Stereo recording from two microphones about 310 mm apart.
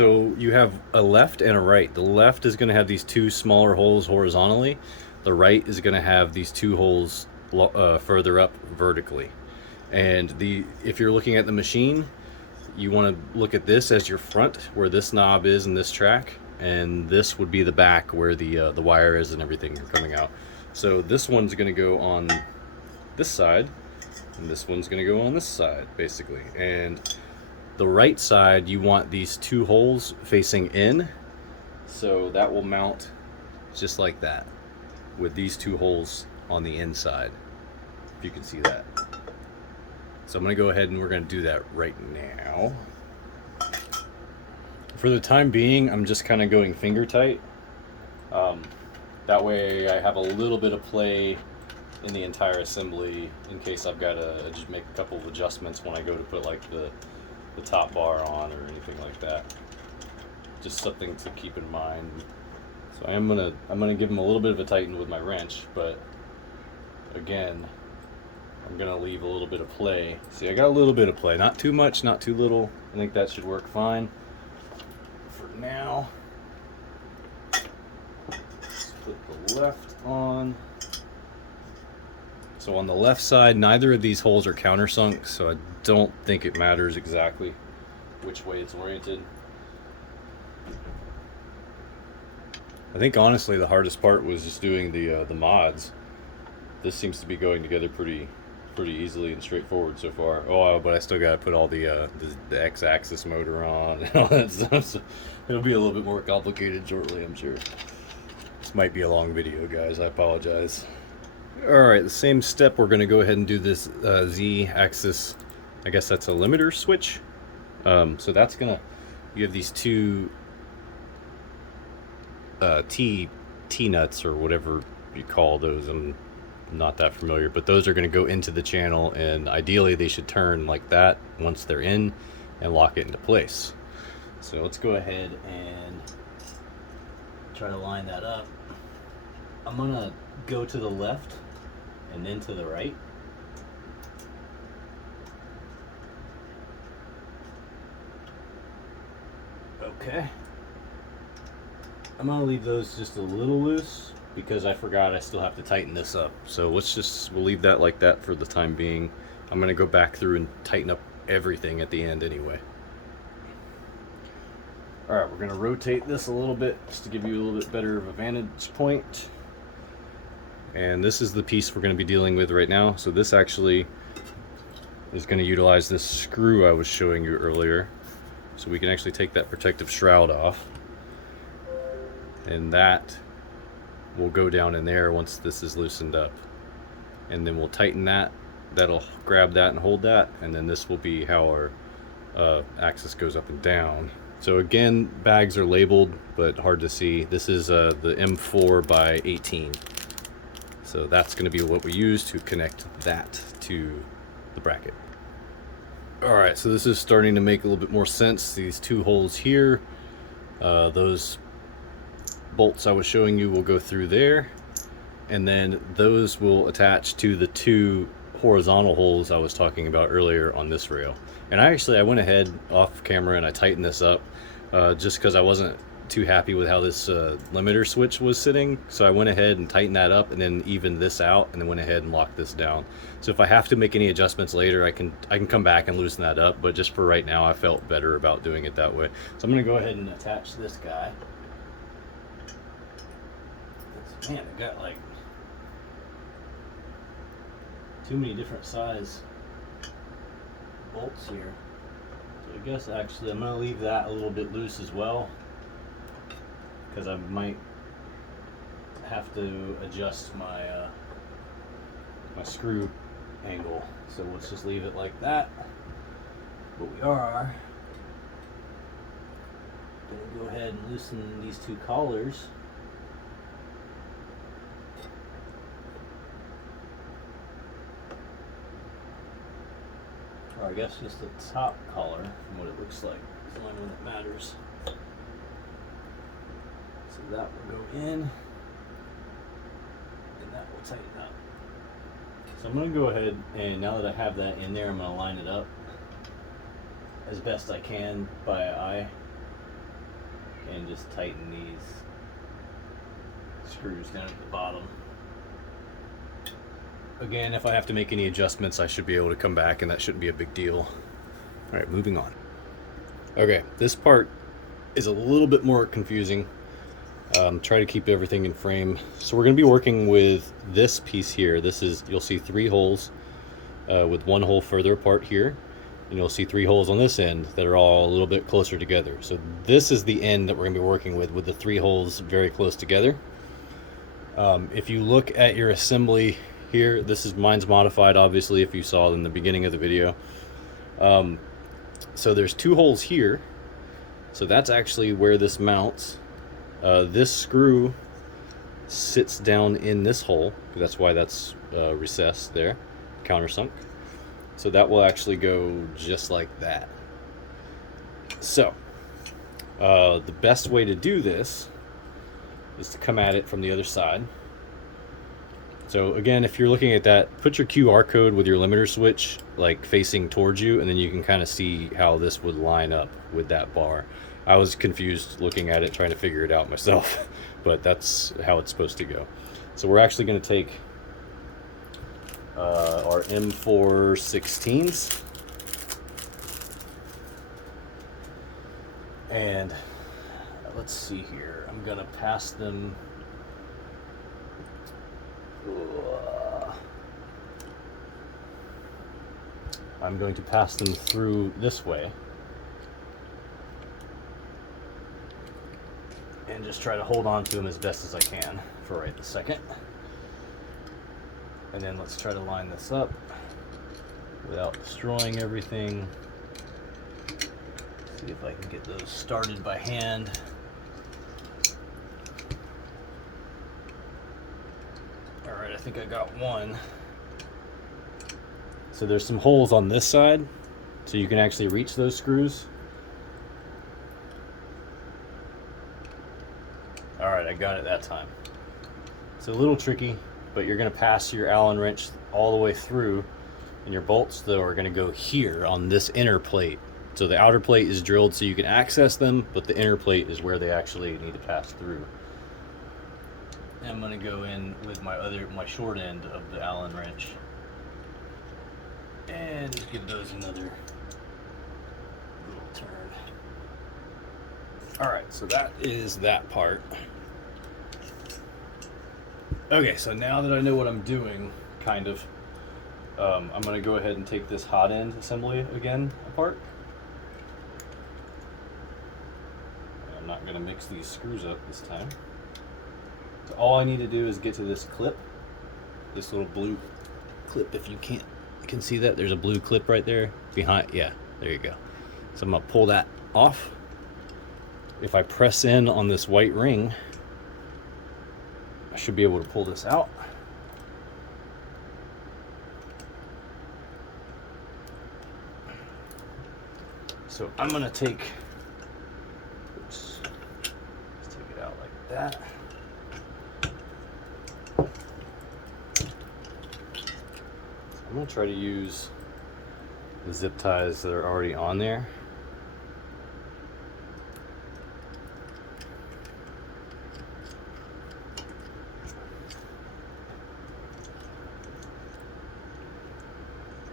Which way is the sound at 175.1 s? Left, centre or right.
Left.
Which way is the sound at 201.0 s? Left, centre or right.
Left.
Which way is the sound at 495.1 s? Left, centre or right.
Left.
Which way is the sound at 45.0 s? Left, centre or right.
Left.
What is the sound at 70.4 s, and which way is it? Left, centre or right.
Speech, centre.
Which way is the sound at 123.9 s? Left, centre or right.
Left.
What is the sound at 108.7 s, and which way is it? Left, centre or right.
Speech, left.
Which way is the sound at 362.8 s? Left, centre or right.
Centre.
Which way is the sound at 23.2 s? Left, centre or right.
Left.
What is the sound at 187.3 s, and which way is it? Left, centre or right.
Speech, left.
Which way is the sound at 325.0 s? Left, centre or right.
Left.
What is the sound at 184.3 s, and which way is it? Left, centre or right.
Speech, left.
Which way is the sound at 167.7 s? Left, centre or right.
Centre.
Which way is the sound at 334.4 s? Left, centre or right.
Left.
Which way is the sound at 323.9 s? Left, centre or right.
Left.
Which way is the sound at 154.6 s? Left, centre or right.
Left.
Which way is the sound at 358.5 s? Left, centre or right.
Left.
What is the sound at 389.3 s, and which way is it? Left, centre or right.
Speech, centre.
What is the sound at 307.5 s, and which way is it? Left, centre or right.
Speech, left.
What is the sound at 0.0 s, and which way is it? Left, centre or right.
Speech, left.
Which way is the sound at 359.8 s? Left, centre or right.
Left.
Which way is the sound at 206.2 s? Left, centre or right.
Left.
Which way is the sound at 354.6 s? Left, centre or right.
Left.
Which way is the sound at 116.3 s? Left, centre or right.
Left.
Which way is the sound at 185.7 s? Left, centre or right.
Left.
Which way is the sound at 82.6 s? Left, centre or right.
Left.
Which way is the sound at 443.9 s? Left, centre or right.
Centre.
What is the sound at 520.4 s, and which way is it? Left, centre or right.
Speech, centre.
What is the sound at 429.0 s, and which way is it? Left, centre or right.
Speech, centre.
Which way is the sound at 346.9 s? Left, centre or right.
Left.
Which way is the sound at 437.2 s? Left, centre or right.
Centre.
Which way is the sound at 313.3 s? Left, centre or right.
Left.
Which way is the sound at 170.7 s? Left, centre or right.
Left.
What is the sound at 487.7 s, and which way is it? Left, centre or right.
Speech, left.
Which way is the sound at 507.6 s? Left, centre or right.
Centre.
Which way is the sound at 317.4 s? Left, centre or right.
Left.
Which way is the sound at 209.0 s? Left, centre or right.
Left.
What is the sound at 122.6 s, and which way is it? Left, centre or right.
Speech, left.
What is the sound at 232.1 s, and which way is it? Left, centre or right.
Speech, left.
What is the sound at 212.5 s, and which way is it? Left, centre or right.
Speech, left.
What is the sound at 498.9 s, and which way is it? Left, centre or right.
Speech, centre.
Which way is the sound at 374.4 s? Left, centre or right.
Left.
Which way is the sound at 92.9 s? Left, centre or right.
Left.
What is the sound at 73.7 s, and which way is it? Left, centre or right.
Speech, centre.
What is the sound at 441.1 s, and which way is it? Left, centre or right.
Speech, centre.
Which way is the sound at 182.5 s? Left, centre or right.
Left.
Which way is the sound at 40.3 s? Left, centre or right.
Left.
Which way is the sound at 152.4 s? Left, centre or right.
Centre.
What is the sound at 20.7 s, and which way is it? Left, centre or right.
Speech, left.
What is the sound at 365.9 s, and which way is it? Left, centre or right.
Speech, left.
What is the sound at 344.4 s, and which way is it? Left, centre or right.
Speech, left.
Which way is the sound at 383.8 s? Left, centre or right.
Left.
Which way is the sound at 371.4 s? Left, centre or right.
Left.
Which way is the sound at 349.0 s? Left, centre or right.
Left.